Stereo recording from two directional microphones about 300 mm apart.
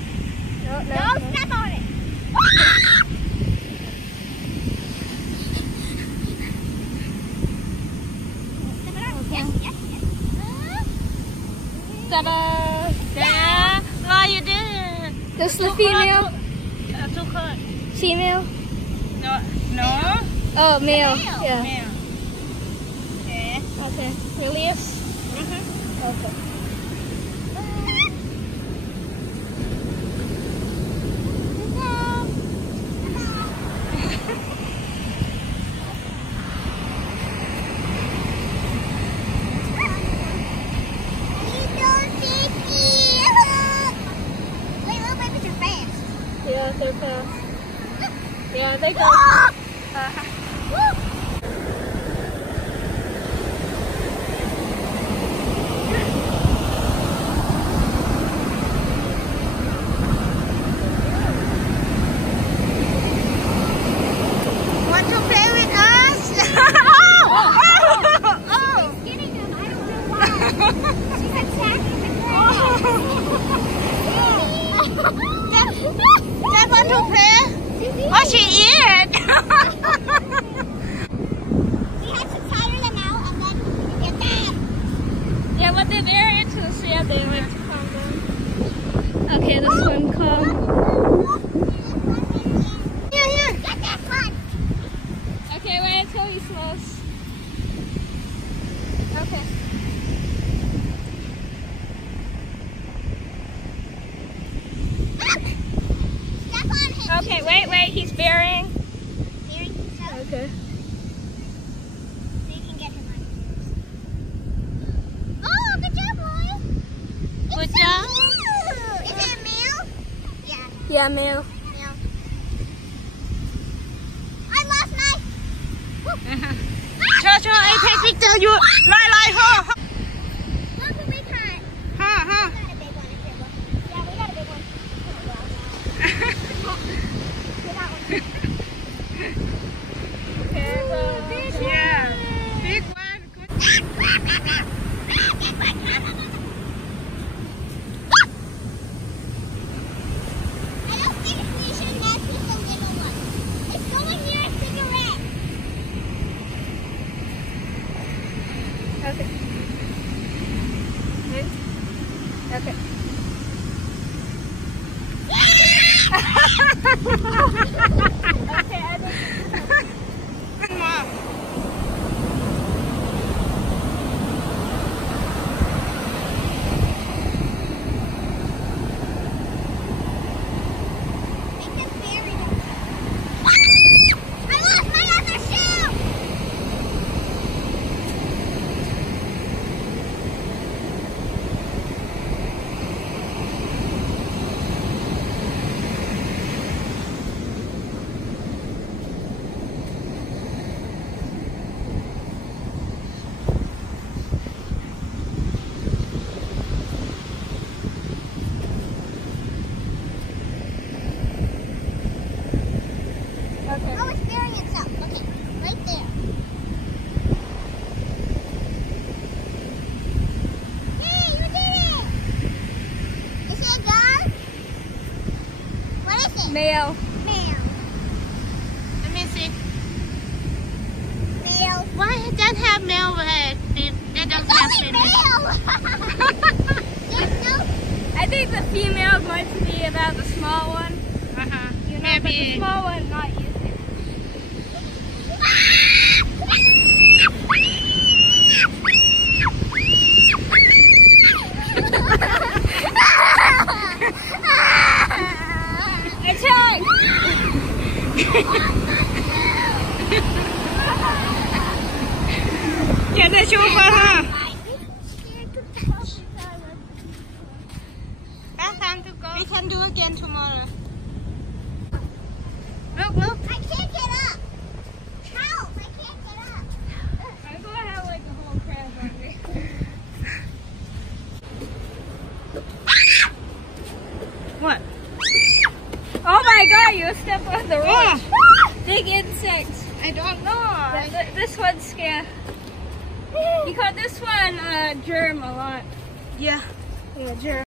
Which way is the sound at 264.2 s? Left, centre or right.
Centre.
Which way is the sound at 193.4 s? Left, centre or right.
Right.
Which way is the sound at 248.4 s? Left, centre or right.
Centre.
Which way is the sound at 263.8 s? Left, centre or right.
Centre.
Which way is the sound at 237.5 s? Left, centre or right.
Centre.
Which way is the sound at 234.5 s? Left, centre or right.
Centre.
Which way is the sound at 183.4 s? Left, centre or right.
Centre.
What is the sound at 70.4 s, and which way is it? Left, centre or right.
Vehicle, right.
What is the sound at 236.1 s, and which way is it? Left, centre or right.
Vehicle, centre.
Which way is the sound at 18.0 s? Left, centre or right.
Right.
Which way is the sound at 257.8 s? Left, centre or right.
Centre.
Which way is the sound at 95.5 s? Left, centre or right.
Centre.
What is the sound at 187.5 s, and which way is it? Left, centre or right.
Vehicle, right.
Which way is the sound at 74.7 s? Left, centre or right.
Centre.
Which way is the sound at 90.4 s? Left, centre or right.
Centre.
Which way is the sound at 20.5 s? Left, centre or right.
Right.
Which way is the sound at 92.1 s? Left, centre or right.
Centre.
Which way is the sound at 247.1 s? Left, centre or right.
Centre.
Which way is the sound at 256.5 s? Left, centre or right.
Centre.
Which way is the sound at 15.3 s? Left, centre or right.
Right.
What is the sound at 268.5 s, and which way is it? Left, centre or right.
Vehicle, centre.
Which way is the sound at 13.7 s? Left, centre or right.
Centre.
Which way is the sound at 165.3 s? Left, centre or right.
Left.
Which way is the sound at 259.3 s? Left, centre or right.
Centre.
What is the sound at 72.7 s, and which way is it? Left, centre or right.
Hubbub, centre.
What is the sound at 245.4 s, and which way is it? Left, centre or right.
Screaming, right.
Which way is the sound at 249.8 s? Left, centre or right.
Left.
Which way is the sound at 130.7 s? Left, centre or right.
Right.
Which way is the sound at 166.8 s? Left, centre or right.
Centre.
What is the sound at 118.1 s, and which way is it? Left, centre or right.
Cat, centre.